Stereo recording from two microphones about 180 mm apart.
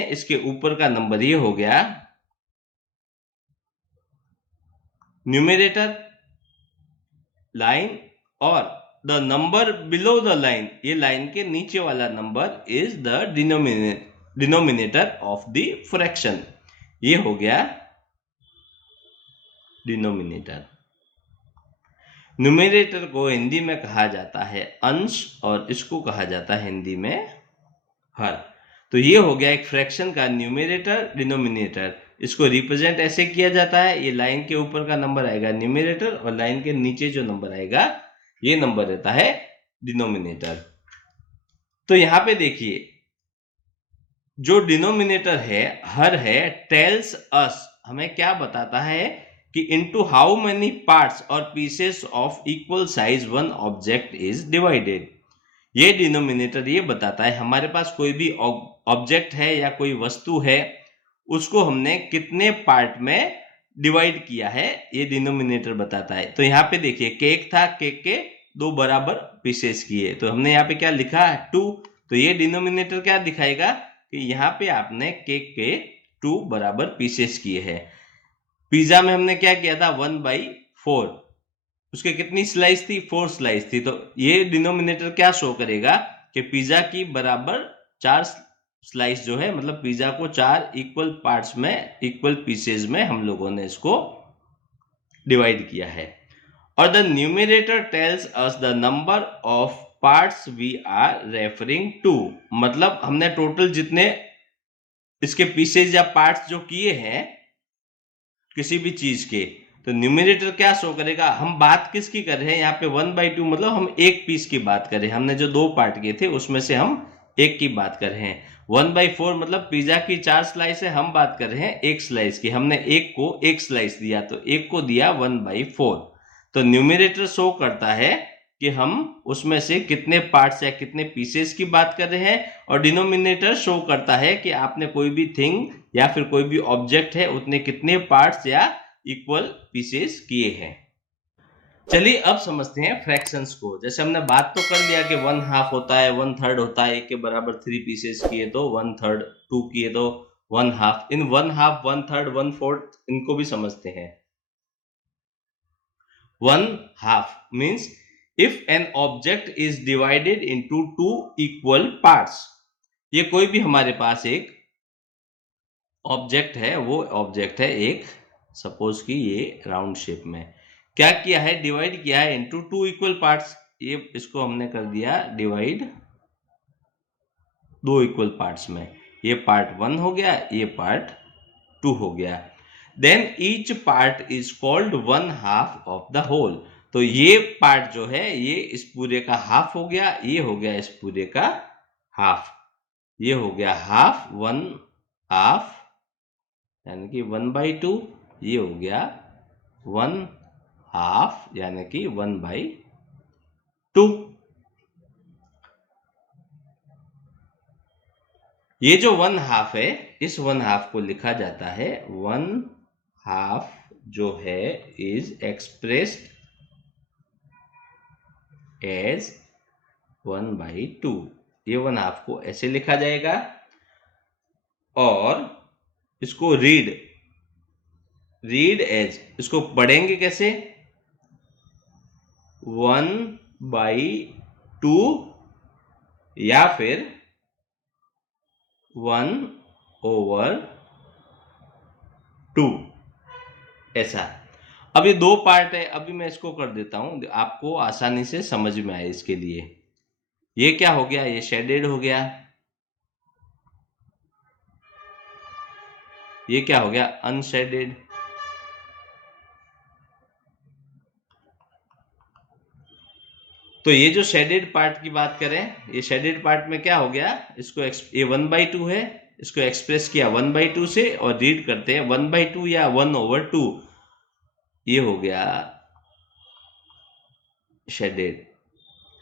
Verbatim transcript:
इसके ऊपर का नंबर ये हो गया न्यूमरेटर लाइन और the number below the line, ये लाइन के नीचे वाला number is the denominator of the fraction, ये हो गया डिनोमिनेटर। न्यूमरेटर को हिंदी में कहा जाता है अंश और इसको कहा जाता है हिंदी में हर। तो ये हो गया एक फ्रैक्शन का न्यूमरेटर डिनोमिनेटर। इसको रिप्रेजेंट ऐसे किया जाता है, ये लाइन के ऊपर का नंबर आएगा न्यूमरेटर और लाइन के नीचे जो नंबर आएगा ये नंबर रहता है डिनोमिनेटर। तो यहां पे देखिए जो डिनोमिनेटर है हर है, टेल्स अस, हमें क्या बताता है कि इनटू हाउ मेनी पार्ट्स और pieces of equal size one object is divided. ये डिनोमिनेटर ये बताता है हमारे पास कोई भी ऑब्जेक्ट है या कोई वस्तु है, उसको हमने कितने पार्ट में डिवाइड किया है, ये डिनोमिनेटर बताता है। तो यहाँ पे देखिए केक था, केक के दो बराबर पीसेस किए, तो हमने यहाँ पे क्या लिखा है टू, तो ये डिनोमिनेटर क्या दिखाएगा कि यहाँ पे आपने केक के टू बराबर पीसेस किए हैं। पिज्जा में हमने क्या किया था वन बाई फोर, उसके कितनी स्लाइस थी फोर स्लाइस थी, तो ये डिनोमिनेटर क्या शो करेगा कि पिज्जा की बराबर चार स्लाइस जो है, मतलब पिज्जा को चार इक्वल पार्ट्स में इक्वल पीसेस में हम लोगों ने इसको डिवाइड किया है। और the numerator tells us the number of parts we are referring to, मतलब हमने टोटल जितने इसके पीसेस या पार्ट्स जो किए हैं किसी भी चीज के, तो न्यूमरेटर क्या शो करेगा, हम बात किसकी कर रहे हैं यहाँ पे वन बाई टू, मतलब हम एक पीस की बात कर रहे हैं, हमने जो दो पार्ट किए थे उसमें से हम एक की बात कर रहे हैं। वन बाई फोर मतलब पिज्जा की चार स्लाइस है, हम बात कर रहे हैं एक स्लाइस की, हमने एक को एक स्लाइस दिया तो एक को दिया वन बाई फोर। तो न्यूमरेटर शो करता है कि हम उसमें से कितने पार्ट्स या कितने पीसेस की बात कर रहे हैं, और डिनोमिनेटर शो करता है कि आपने कोई भी थिंग या फिर कोई भी ऑब्जेक्ट है उतने कितने पार्ट्स या इक्वल पीसेस किए हैं। चलिए अब समझते हैं फ्रैक्शंस को। जैसे हमने बात तो कर लिया कि वन हाफ होता है, वन थर्ड होता है, एक के बराबर थ्री पीसेस किए तो वन थर्ड, टू किए तो one half. In one half, one third, one fourth इनको भी समझते हैं। One half means if an object is divided into two equal parts, ये कोई भी हमारे पास एक ऑब्जेक्ट है, वो ऑब्जेक्ट है एक, सपोज कि ये राउंड शेप में क्या किया है, डिवाइड किया है इनटू टू इक्वल पार्ट्स। ये इसको हमने कर दिया डिवाइड दो इक्वल पार्ट्स में, ये पार्ट वन हो गया, ये पार्ट टू हो गया। Then each part is called one half of the whole. तो ये पार्ट जो है ये इस पूरे का हाफ हो गया, ये हो गया इस पूरे का हाफ, ये हो गया हाफ, वन हाफ यानी कि वन बाई टू, ये हो गया वन हाफ यानी कि वन बाई टू। ये जो वन हाफ है, इस वन हाफ को लिखा जाता है, वन हाफ जो है is expressed as one by two. ये वन हाफ को ऐसे लिखा जाएगा और इसको रीड रीड एज, इसको पढ़ेंगे कैसे, वन बाई टू या फिर वन ओवर टू, ऐसा। अब ये दो पार्ट है, अभी मैं इसको कर देता हूं आपको आसानी से समझ में आए इसके लिए। ये क्या हो गया, ये शेडेड हो गया, ये क्या हो गया अनशेडेड, तो ये जो शेडेड पार्ट की बात करें, ये शेडेड पार्ट में क्या हो गया, इसको ये वन बाई टू है, इसको एक्सप्रेस किया वन बाई टू से और रीड करते हैं वन बाई टू या वन ओवर टू, ये हो गया शेडेड।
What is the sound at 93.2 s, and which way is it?
Speech, 50° left (ahead or behind).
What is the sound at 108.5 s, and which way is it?
Speech, 50° left (ahead or behind).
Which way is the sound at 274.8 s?
50° left (ahead or behind).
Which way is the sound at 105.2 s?
50° left (ahead or behind).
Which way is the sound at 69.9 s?
55° left (ahead or behind).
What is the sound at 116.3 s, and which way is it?
Speech, 50° left (ahead or behind).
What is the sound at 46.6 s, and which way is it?
Speech, 50° left (ahead or behind).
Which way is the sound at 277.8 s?
50° left (ahead or behind).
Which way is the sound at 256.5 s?
45° left (ahead or behind).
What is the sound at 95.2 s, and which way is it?
Speech, 50° left (ahead or behind).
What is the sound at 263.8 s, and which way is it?
Speech, 50° left (ahead or behind).